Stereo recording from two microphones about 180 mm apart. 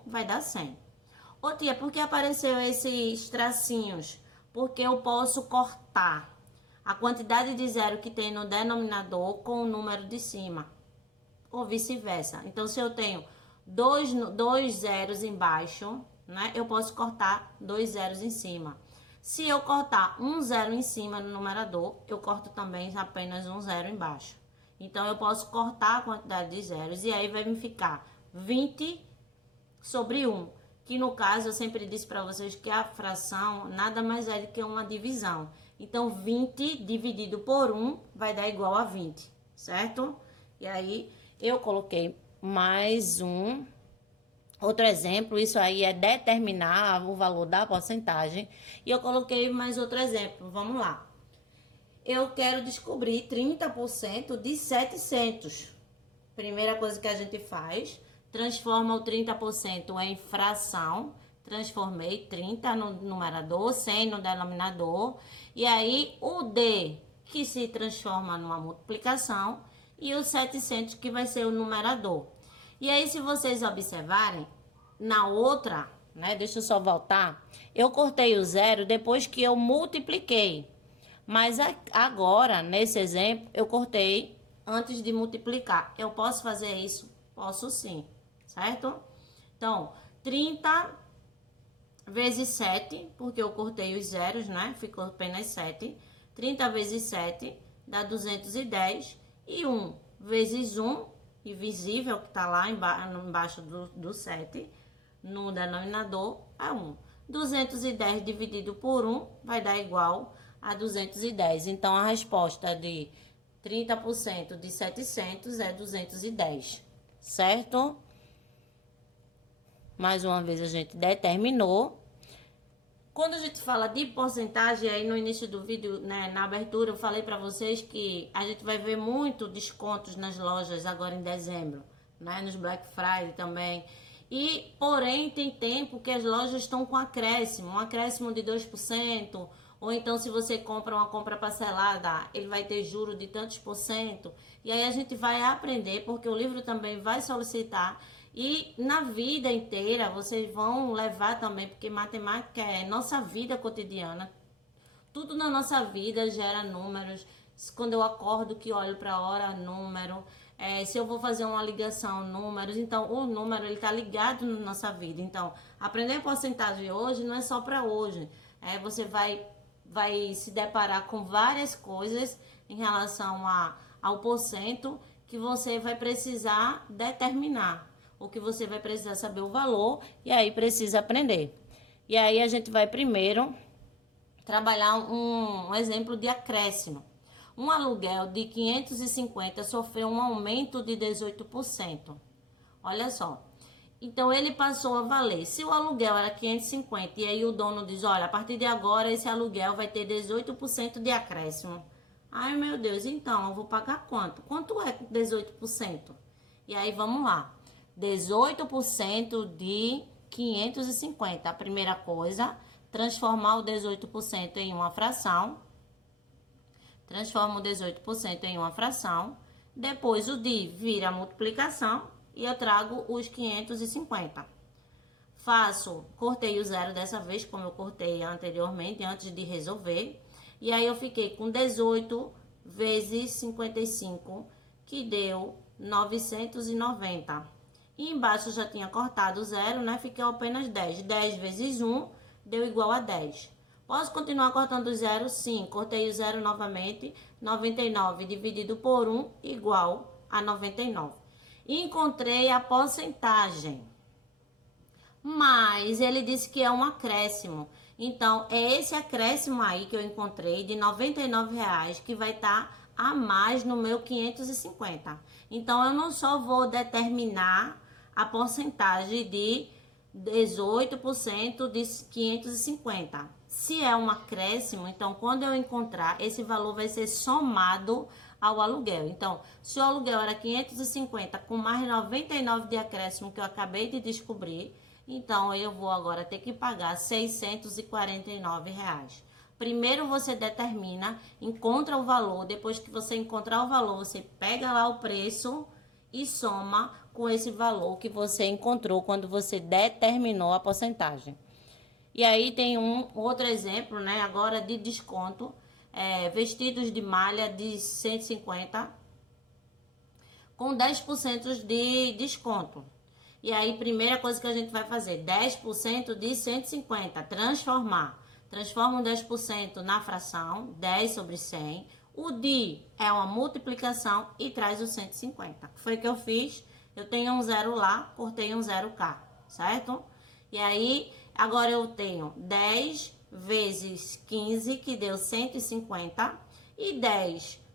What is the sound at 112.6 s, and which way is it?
A woman's voice, 30° left (ahead or behind).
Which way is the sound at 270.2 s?
25° left (ahead or behind).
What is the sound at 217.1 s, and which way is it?
A woman's voice, 25° left (ahead or behind).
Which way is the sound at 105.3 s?
25° left (ahead or behind).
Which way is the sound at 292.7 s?
25° left (ahead or behind).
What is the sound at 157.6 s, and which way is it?
A woman's voice, 25° left (ahead or behind).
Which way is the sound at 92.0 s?
25° left (ahead or behind).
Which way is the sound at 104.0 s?
10° left (ahead or behind).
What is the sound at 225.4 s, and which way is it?
A woman's voice, 25° left (ahead or behind).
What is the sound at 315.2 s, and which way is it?
A woman's voice, 25° left (ahead or behind).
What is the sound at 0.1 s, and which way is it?
A woman's voice, 25° left (ahead or behind).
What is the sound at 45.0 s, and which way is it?
A woman's voice, 35° left (ahead or behind).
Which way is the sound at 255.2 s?
25° left (ahead or behind).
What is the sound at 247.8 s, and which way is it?
A woman's voice, 20° left (ahead or behind).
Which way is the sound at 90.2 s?
25° left (ahead or behind).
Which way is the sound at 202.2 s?
25° left (ahead or behind).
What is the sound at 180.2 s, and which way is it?
A woman's voice, 30° left (ahead or behind).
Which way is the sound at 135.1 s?
25° left (ahead or behind).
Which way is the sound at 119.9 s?
35° left (ahead or behind).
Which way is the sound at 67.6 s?
30° left (ahead or behind).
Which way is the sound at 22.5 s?
20° left (ahead or behind).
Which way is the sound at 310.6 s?
25° left (ahead or behind).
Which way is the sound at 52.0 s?
25° left (ahead or behind).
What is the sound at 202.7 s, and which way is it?
A woman's voice, 25° left (ahead or behind).